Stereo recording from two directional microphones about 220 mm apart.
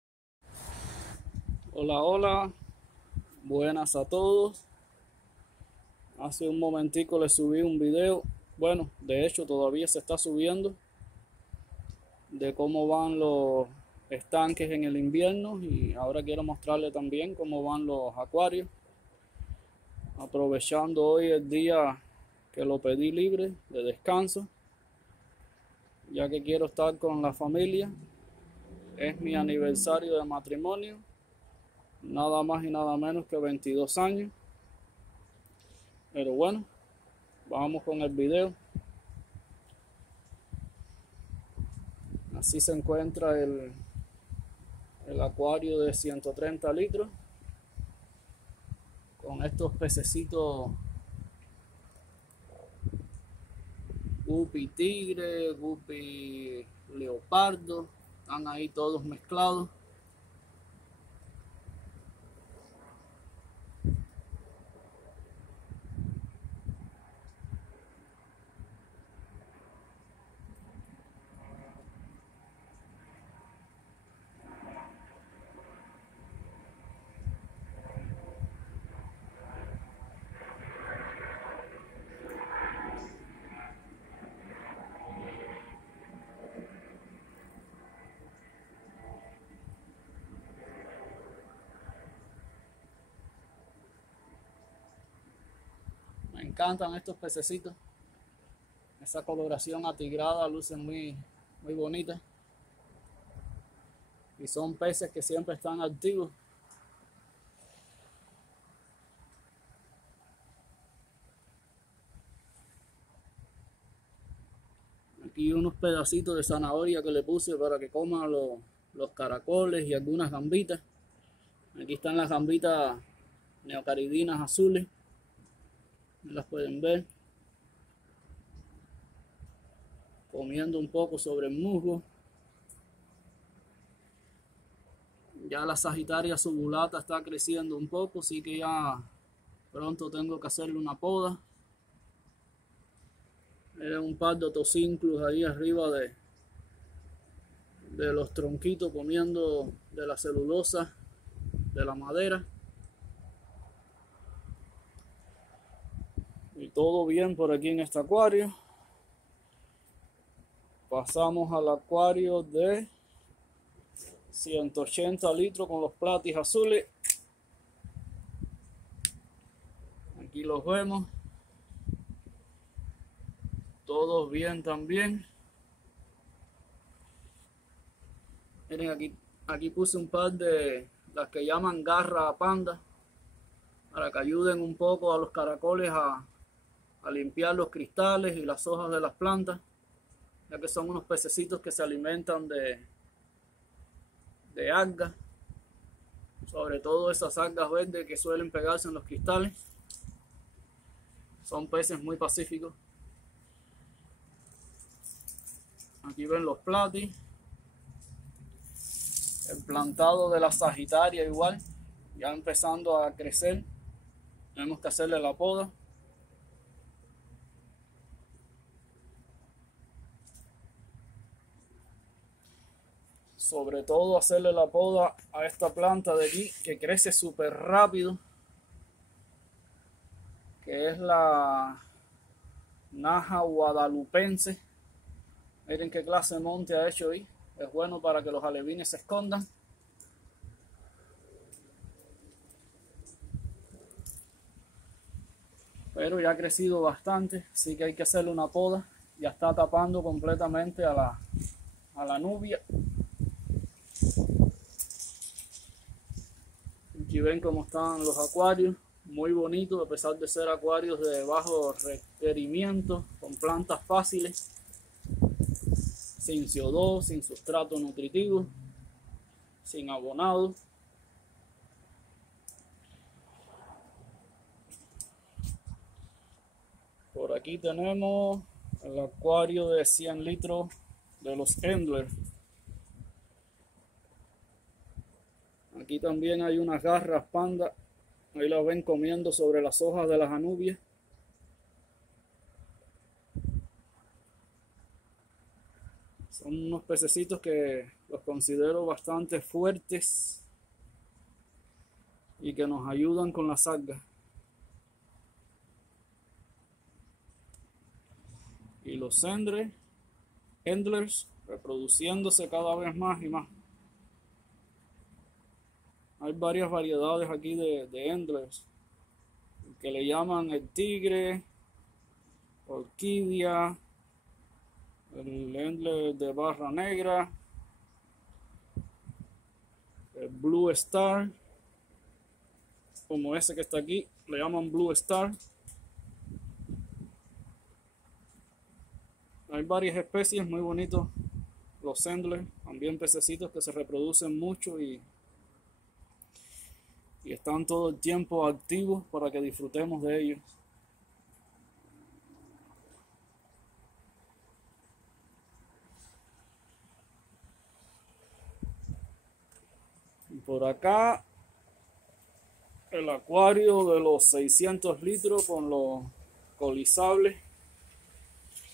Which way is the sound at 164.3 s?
5° left (ahead or behind).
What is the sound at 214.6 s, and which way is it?
Speech, 5° left (ahead or behind).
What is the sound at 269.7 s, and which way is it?
Speech, 5° left (ahead or behind).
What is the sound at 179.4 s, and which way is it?
Speech, centre (ahead or behind).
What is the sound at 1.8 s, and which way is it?
Speech, 5° right (ahead or behind).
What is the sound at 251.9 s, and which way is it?
Speech, 10° left (ahead or behind).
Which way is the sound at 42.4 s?
Centre (ahead or behind).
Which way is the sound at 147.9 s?
Centre (ahead or behind).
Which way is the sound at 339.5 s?
Centre (ahead or behind).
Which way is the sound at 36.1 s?
Centre (ahead or behind).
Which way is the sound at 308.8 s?
Centre (ahead or behind).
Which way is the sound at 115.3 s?
Centre (ahead or behind).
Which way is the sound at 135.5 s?
Centre (ahead or behind).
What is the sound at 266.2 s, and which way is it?
Speech, 5° left (ahead or behind).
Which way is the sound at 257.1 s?
5° left (ahead or behind).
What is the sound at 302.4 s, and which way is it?
Speech, centre (ahead or behind).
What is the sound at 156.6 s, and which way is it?
Speech, centre (ahead or behind).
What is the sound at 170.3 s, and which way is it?
Speech, 5° left (ahead or behind).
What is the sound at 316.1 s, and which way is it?
Speech, centre (ahead or behind).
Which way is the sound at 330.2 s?
Centre (ahead or behind).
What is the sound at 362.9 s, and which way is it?
Speech, centre (ahead or behind).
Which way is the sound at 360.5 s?
5° right (ahead or behind).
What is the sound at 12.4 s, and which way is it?
Speech, 5° right (ahead or behind).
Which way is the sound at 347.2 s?
Centre (ahead or behind).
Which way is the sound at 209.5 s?
5° left (ahead or behind).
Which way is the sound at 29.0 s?
Centre (ahead or behind).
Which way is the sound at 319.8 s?
Centre (ahead or behind).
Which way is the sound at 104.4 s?
Centre (ahead or behind).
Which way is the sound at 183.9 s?
Centre (ahead or behind).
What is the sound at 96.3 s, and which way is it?
Speech, 5° left (ahead or behind).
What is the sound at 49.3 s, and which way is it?
Speech, centre (ahead or behind).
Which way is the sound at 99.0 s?
5° left (ahead or behind).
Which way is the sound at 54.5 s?
Centre (ahead or behind).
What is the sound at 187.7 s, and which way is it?
Speech, centre (ahead or behind).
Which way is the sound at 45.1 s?
5° left (ahead or behind).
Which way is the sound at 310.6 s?
5° right (ahead or behind).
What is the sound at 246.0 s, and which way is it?
Speech, 15° left (ahead or behind).